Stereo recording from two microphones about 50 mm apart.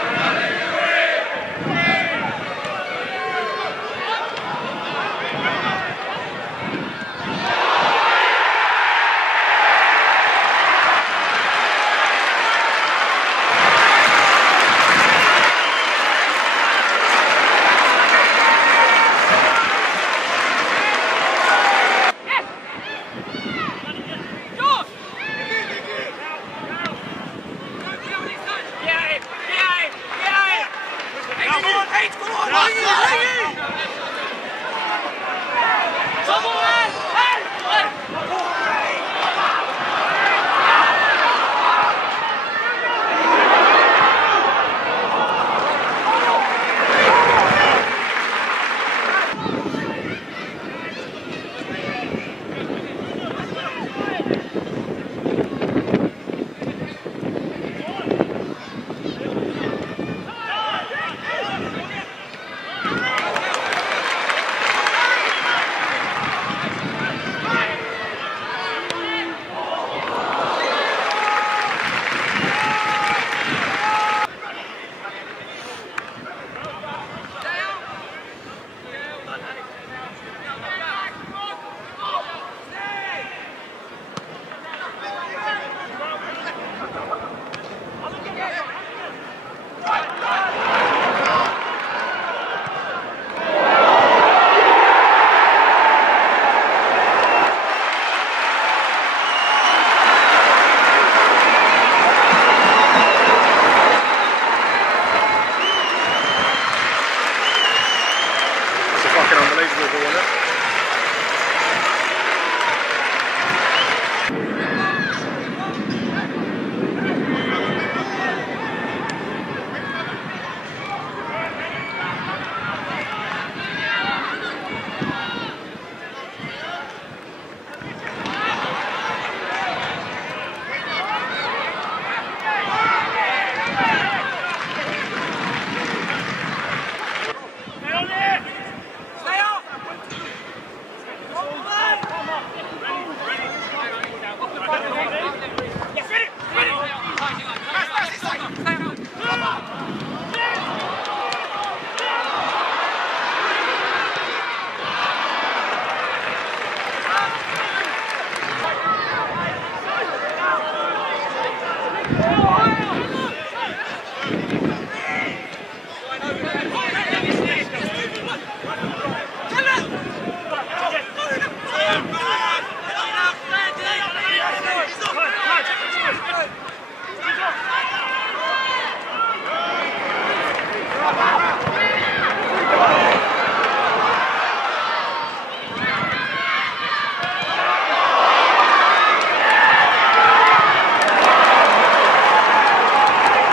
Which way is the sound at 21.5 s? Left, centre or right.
Centre.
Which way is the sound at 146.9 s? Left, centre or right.
Centre.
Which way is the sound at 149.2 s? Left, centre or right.
Centre.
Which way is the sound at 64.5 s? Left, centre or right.
Centre.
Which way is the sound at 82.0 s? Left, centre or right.
Centre.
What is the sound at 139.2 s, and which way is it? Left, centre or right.
Boat, left.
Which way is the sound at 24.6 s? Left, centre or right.
Centre.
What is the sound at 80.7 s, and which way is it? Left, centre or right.
Boat, left.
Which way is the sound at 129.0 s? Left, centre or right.
Centre.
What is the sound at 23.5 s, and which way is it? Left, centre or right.
Boat, centre.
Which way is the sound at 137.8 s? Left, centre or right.
Left.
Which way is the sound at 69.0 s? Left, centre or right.
Centre.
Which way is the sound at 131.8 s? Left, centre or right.
Centre.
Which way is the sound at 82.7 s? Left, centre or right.
Left.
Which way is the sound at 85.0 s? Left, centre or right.
Centre.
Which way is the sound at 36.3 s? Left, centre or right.
Centre.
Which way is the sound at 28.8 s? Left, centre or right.
Centre.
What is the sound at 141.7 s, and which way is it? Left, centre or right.
Run, left.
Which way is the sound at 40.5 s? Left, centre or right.
Centre.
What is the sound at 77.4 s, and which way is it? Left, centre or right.
Boat, centre.